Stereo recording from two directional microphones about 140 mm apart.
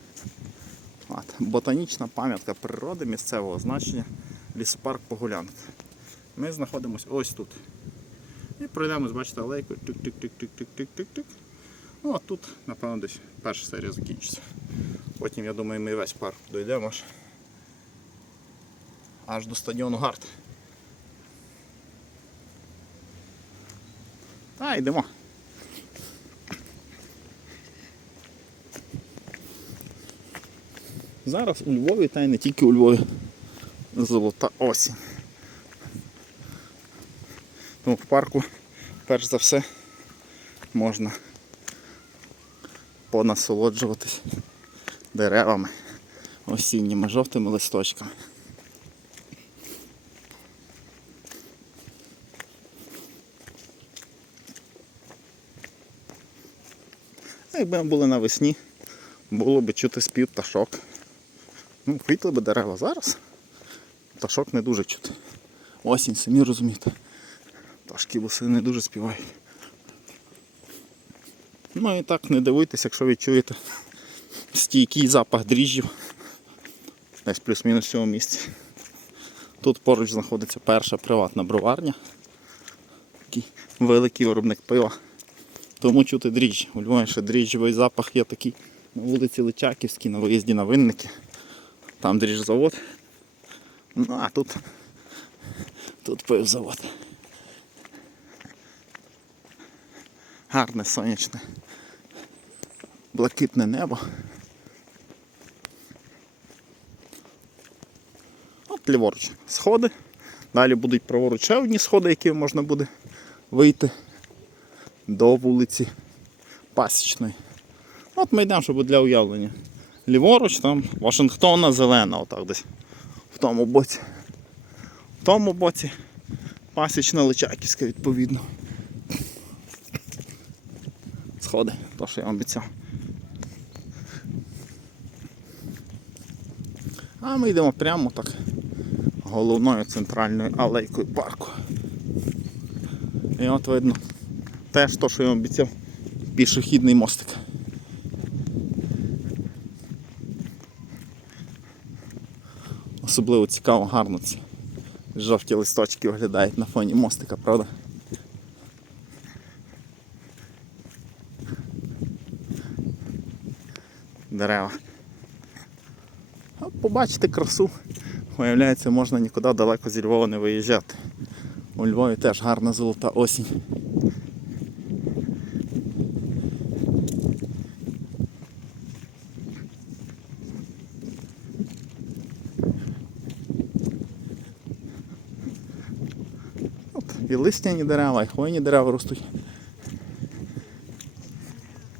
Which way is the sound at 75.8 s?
25° right (ahead or behind).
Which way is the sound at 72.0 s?
60° right (ahead or behind).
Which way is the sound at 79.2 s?
40° right (ahead or behind).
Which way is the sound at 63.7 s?
30° right (ahead or behind).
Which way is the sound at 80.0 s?
25° right (ahead or behind).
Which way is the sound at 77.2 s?
25° right (ahead or behind).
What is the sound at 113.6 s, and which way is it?
Speech, 40° right (ahead or behind).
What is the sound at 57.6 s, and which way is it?
Speech, 15° left (ahead or behind).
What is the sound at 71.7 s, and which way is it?
Speech, 60° right (ahead or behind).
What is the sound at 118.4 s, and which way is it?
Speech, 55° right (ahead or behind).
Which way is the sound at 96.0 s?
60° right (ahead or behind).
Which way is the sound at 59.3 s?
10° right (ahead or behind).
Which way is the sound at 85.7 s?
60° right (ahead or behind).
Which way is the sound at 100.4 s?
15° right (ahead or behind).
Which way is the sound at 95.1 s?
35° right (ahead or behind).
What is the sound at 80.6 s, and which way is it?
Speech, 60° right (ahead or behind).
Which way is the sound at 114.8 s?
25° right (ahead or behind).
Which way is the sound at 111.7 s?
10° right (ahead or behind).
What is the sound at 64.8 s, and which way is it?
Speech, 35° right (ahead or behind).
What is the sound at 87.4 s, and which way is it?
Speech, 50° right (ahead or behind).